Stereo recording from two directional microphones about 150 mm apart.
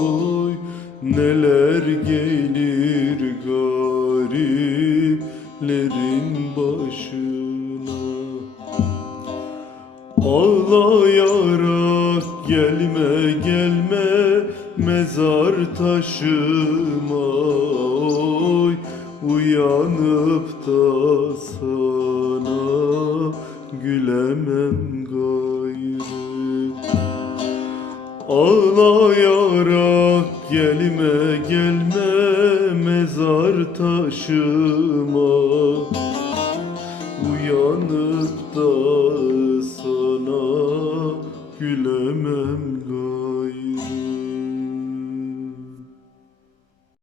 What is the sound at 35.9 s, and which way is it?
Music, 35° left (ahead or behind).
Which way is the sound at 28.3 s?
10° left (ahead or behind).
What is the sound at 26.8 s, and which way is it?
Music, 35° left (ahead or behind).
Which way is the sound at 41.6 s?
10° left (ahead or behind).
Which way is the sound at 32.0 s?
10° left (ahead or behind).